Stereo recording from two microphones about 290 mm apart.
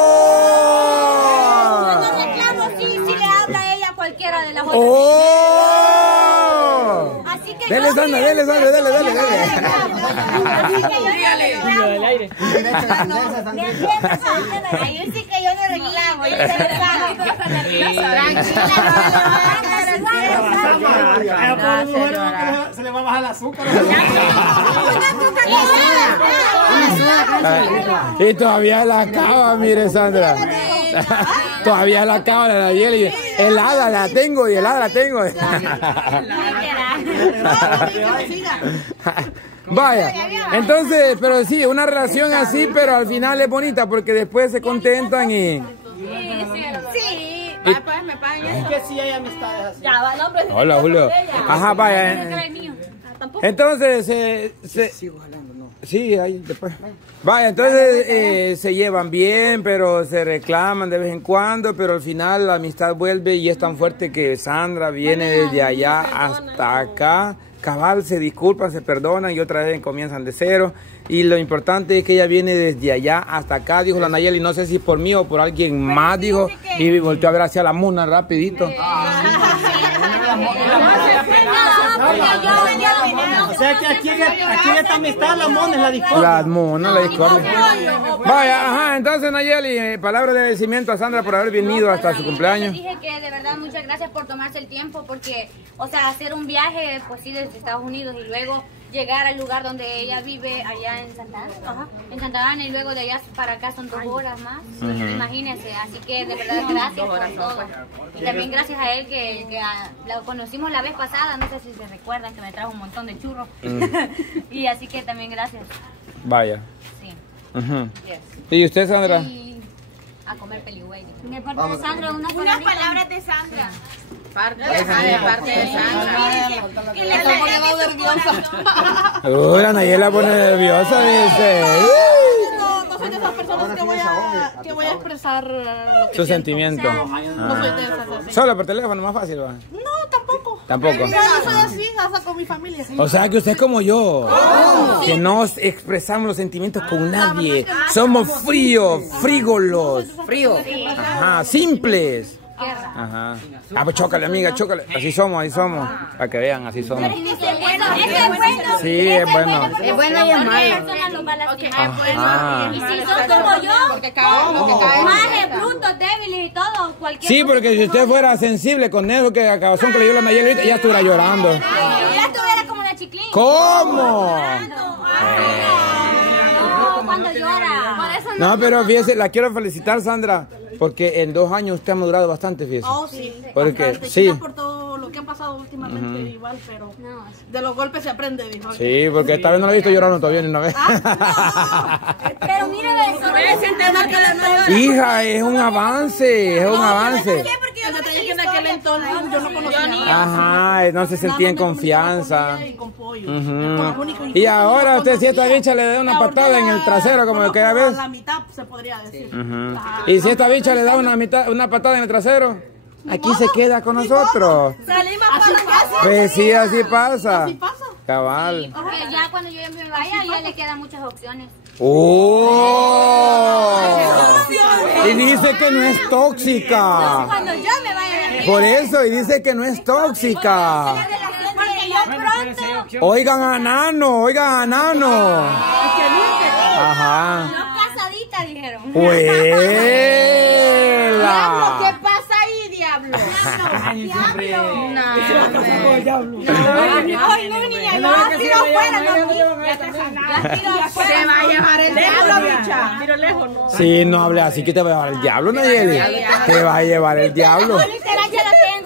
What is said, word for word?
no reclamo si, si le habla a ella cualquiera de las otras. Oh. Así que dele, Sandra, dele, Sandra, dele, dele, dele. Así que yo no reclamo. Ahí sí que yo no reclamo. Yo te reclamo. Tranquila. Se le va a bajar el azúcar. Y todavía la acaba, mire, Sandra. Todavía la acaba la Nayeli. Helada la tengo y helada la tengo. Vaya, entonces, pero sí, una relación así, pero al final es bonita porque después se contentan y... Sí, sí. Ah, pues me pagan. Es que sí hay amistades así. Ya va, no, pero... Hola, Julio. Ajá, vaya. Entonces, eh, se... Sigo jalando, ¿no? Sí, ahí, después. Vaya, entonces eh, se llevan bien, pero se reclaman de vez en cuando, pero al final la amistad vuelve y es tan fuerte que Sandra viene desde allá hasta acá. Cabal, se disculpan, se perdonan y otra vez comienzan de cero. Y lo importante es que ella viene desde allá hasta acá, dijo la Nayeli, no sé si por mí o por alguien más, dijo, y volteó a ver hacia la Muna rapidito. O sea que aquí, aquí en esta amistad la Mona es la discordia. La Mona, la discordia. Vaya, ajá, entonces Nayeli, eh, palabra de agradecimiento a Sandra por haber venido hasta su cumpleaños. Yo dije que de verdad muchas gracias por tomarse el tiempo porque, o sea, hacer un viaje, pues sí, desde Estados Unidos y luego llegar al lugar donde ella vive, allá en Santa Ana, ajá, en Santa Ana, y luego de allá para acá son dos horas más, uh-huh. Imagínense, así que de verdad gracias por todo, y también gracias a él que, que a, la conocimos la vez pasada, no sé si se recuerdan que me trajo un montón de churros, uh-huh. Y así que también gracias. Vaya. Sí. Uh-huh. Yes. ¿Y usted, Sandra? Y a comer peligüey. De parte de Sandra, unas una palabras de Sandra. Parte, de parte de Sandra. Que le pone nerviosa. Uy, la Nayeli la pone nerviosa, dice. No, no soy de esas personas que voy a, que voy a expresar lo que sus sentimientos. No soy de esas así. Solo por teléfono, más fácil, ¿va? No, tampoco. Tampoco. Yo soy así, hasta con mi familia. O sea que usted es como yo. Oh. Que no expresamos los sentimientos con nadie. Somos fríos, frígolos. Fríos. Ajá, simples. Ajá. Ah, pues chócale, amiga, chócale. Así somos, así somos. Para que vean, así somos. Sí, es bueno. Es bueno y es malo. Y si son como yo, majes, brutos, débiles y todo, cualquier. Sí, porque si usted fuera sensible con eso, que acabazón que le dio la Nayeli, ya estuviera llorando. Ya estuviera como una chiclín. ¿Cómo? Cuando llora. No, pero fíjese, la quiero felicitar, Sandra. Porque en dos años usted ha madurado bastante, fíjese. Oh, sí. Porque, sí. Por todo lo que ha pasado últimamente, uh-huh. Igual, pero no, de los golpes se aprende, dijo. Sí, porque esta vez no la he visto llorando todavía ni una vez. Ah, no. Pero mire eso. Hija, es un avance, es un no, avance. Porque yo no tenía que en aquel entonces yo no conocía nada. Ajá, no se sentía en confianza. Y con pollo. Uh-huh. Y ahora usted si esta bicha le da una patada en el trasero como aquella vez. La mitad se podría decir. Uh-huh. Y si esta bicha le da una mitad, una patada en el trasero, aquí se queda con nosotros. Salimos para casa. Pues sí, así pasa. Así pasa. Cabal. Sí, porque ya cuando yo me vaya, ya le quedan muchas opciones. ¡Oh! Y dice que no es tóxica. No, cuando yo me vaya. Por eso, y dice que no es tóxica. Oigan a Nano, oigan a Nano. Ajá. No casadita, dijeron. ¡Huela! ¿Qué pasa ahí, diablo? Diablo. No, diablo. No, no, niña, no, tiro afuera, no. Se va a llevar el diablo, bicha. Tiro lejos, no. Sí, no hable así que te va a llevar el diablo, Nayeli. Te va a llevar el diablo.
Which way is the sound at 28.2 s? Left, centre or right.
Centre.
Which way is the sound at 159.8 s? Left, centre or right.
Left.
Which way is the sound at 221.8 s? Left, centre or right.
Centre.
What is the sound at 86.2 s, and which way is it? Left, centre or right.
Speech, centre.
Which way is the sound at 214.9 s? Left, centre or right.
Right.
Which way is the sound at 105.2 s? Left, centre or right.
Centre.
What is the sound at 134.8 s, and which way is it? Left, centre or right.
Speech, centre.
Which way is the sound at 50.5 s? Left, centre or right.
Centre.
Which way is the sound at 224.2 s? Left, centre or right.
Right.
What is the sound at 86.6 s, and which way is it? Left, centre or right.
Speech, centre.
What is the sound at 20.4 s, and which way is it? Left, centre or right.
Speech, right.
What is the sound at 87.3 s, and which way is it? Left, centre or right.
Speech, right.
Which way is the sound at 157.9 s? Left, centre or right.
Left.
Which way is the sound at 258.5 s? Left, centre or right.
Right.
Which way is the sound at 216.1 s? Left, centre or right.
Centre.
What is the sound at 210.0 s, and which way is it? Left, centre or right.
Speech, centre.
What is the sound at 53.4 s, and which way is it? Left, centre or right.
A man's voice, centre.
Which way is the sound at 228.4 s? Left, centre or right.
Centre.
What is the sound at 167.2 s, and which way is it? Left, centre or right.
A man's voice, left.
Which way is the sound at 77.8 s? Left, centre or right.
Centre.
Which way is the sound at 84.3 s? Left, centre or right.
Centre.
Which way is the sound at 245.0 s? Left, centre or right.
Right.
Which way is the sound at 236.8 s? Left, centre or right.
Centre.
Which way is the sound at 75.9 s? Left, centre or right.
Centre.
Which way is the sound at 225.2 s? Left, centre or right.
Centre.